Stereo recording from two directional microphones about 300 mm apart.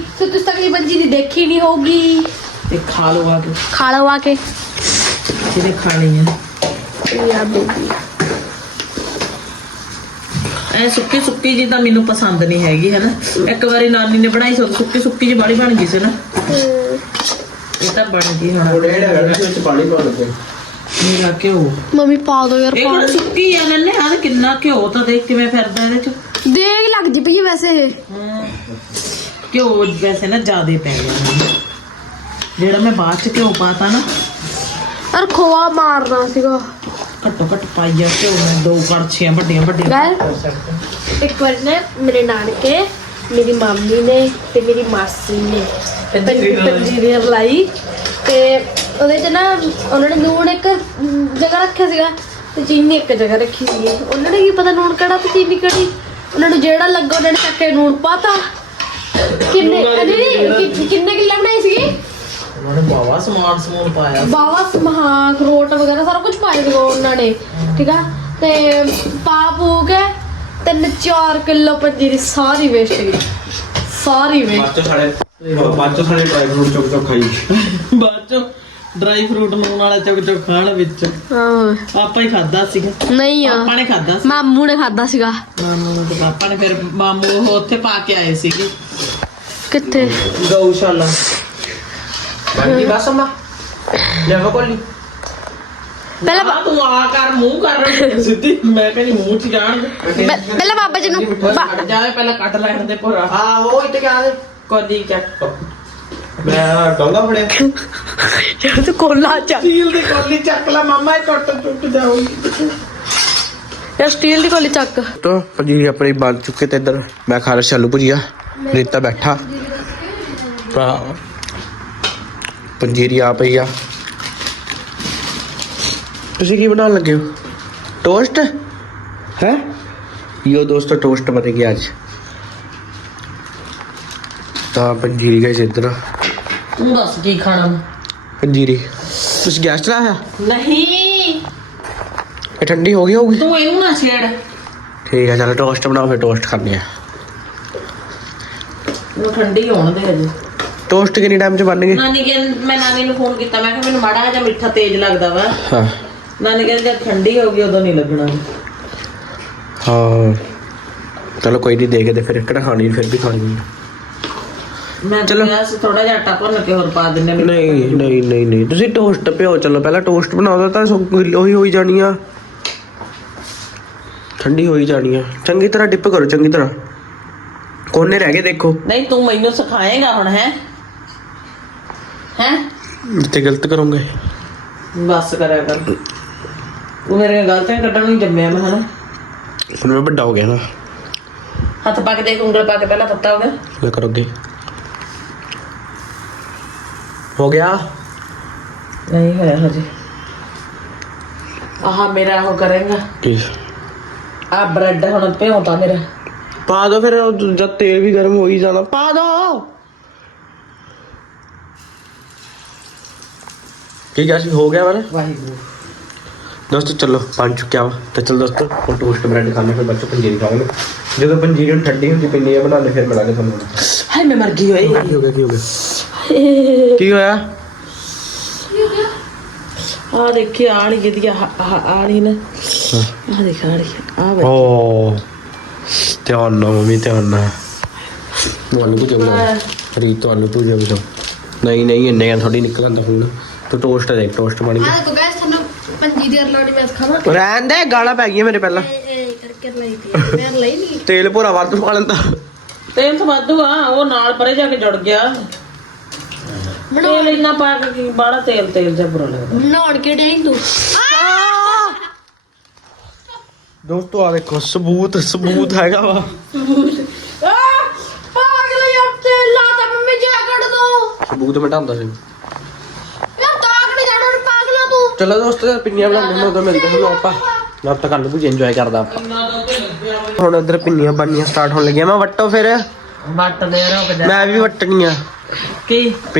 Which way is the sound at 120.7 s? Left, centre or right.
Centre.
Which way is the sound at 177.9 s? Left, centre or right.
Centre.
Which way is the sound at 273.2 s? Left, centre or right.
Centre.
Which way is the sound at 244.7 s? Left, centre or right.
Left.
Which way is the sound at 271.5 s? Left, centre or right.
Centre.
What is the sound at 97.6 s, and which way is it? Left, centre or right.
Speech, centre.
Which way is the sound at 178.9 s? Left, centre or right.
Right.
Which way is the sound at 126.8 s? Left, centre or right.
Centre.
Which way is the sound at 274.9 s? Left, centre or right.
Centre.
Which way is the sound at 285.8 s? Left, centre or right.
Centre.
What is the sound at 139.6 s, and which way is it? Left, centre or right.
Speech, centre.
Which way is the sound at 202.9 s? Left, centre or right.
Centre.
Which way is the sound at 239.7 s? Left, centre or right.
Centre.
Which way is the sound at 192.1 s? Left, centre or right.
Centre.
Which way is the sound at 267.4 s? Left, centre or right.
Centre.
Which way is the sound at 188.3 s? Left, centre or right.
Right.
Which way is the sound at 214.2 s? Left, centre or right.
Centre.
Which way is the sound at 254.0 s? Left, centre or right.
Right.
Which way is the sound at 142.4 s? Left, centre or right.
Centre.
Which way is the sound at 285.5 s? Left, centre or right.
Right.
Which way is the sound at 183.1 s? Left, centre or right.
Centre.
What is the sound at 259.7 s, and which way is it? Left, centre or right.
A woman's voice, left.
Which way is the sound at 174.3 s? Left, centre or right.
Centre.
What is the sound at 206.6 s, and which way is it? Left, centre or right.
A man's voice, centre.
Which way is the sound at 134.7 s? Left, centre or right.
Centre.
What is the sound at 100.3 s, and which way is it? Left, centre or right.
Speech, centre.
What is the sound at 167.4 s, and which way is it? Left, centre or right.
A man's voice, centre.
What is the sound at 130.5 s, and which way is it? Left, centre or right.
Speech, right.